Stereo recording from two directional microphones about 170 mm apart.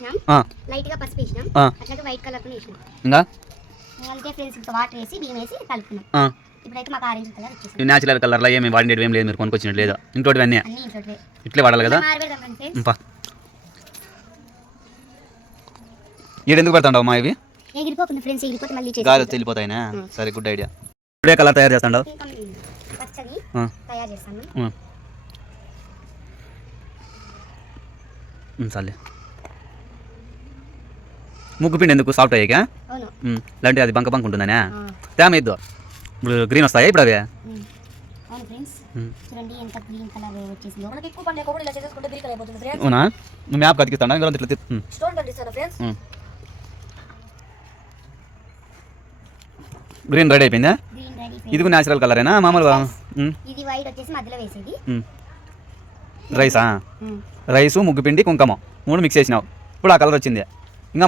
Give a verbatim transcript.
Light గా పసుపు వేసినాం, అట్లాగే వైట్ కలర్ కూడా వేసినాం. ఇంకా అంతే ఫ్రెండ్స్, ఇంకా వాటర్ వేసి బియ్యం వేసి కలుపుకున్నాం. ఇప్పుడైతే మాకు ఆరెంజ్ కలర్ వచ్చేసింది. నేచురల్ కలర్ లా ఏమి వాడినట్టు ఏం లేదు, మీరు కొనుక్కొచ్చినట్టు లేదు. ఇంకోటి అన్నీ ఇట్లే వాడాలి కదా. ఈడెందుకు పెడతాండవు మా ఇవి? ఎగిరిపోతుంది ఫ్రెండ్స్, ఎగిరిపోతే మళ్ళీ చేసి గాలి తెలిపోతాయినా. సరే, గుడ్ ఐడియా. ఇప్పుడే కలర్ తయారు చేస్తాండవు? పచ్చడి తయారు చేస్తాను. సరే, ముగ్గు పిండి ఎందుకు? సాఫ్ట్ అయ్యాక లేదంటే అది బంక బంక ఉంటుందనే తేమ ఇద్దు. ఇప్పుడు గ్రీన్ వస్తాయా ఇప్పుడు అవి? అవునా? నువ్వు మ్యాప్ కతికిస్తాడా? గ్రీన్ రెడీ అయిపోయిందా? ఇది న్యాచురల్ కలరేనా మామూలుగా? ఇది వైట్ వచ్చేసి మధ్యలో వేసేది. రైసా? రైసు, ముగ్గు పిండి, కుంకుమ మూడు మిక్స్ చేసినావు, ఇప్పుడు ఆ కలర్ వచ్చింది. ఇంకా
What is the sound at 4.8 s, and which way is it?
A woman's voice, 15° left (ahead or behind).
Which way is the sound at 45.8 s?
10° right (ahead or behind).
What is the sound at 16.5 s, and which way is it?
A man's voice, 10° right (ahead or behind).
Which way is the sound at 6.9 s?
25° left (ahead or behind).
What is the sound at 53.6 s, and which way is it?
A woman's voice, 15° left (ahead or behind).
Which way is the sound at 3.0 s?
5° left (ahead or behind).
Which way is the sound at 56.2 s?
10° right (ahead or behind).